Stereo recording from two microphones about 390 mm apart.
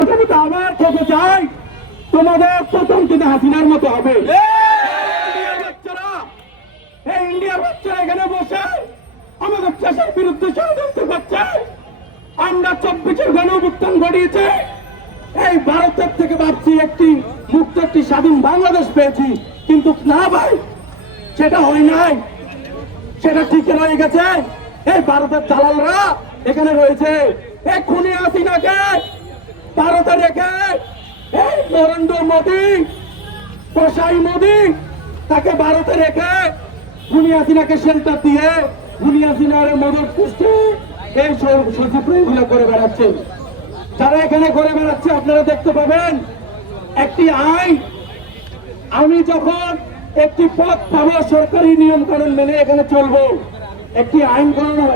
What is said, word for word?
আবার খেতে চাই, তোমাদের প্রথম কিন্তু হাসিনার মতো হবে। এই ইন্ডিয়ার বাচ্চারা এখানে বসে আমাদের দেশের বিরুদ্ধে ষড়যন্ত্র করছে। আমরা চব্বিশের গণঅভ্যুত্থান ঘটিয়েছে, এই ভারতের থেকে ভাবছি একটি মুক্ত একটি স্বাধীন বাংলাদেশ পেয়েছি, কিন্তু না ভাই, সেটা হয় নাই, সেটা ঠিক রয়ে গেছে। এই ভারতের দালালরা এখানে রয়েছে। এই খুনি হাসিনাকে ভারতে রেখে এই নরেন্দ্র মোদী, কসাই মোদী, তাকে ভারতে রেখে খুনি হাসিনাকে শেল্টার দিয়ে খুনি হাসিনার মদত পুষ্টে এই সচিবগুলো করে বেড়াচ্ছে। যারা এখানে করে বেড়াচ্ছে আপনারা দেখতে পাবেন একটি আইন, আমি যখন একটি পথ পাবো সরকারি নিয়ম কানুন মেনে এখানে চলবো, একটি আইন করানো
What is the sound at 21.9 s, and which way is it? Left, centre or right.
A man's voice, centre.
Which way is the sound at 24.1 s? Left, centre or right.
Centre.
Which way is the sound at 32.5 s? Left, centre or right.
Centre.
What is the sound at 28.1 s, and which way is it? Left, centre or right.
A man's voice, centre.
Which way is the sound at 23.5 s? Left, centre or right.
Centre.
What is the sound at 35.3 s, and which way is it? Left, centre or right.
Speech, centre.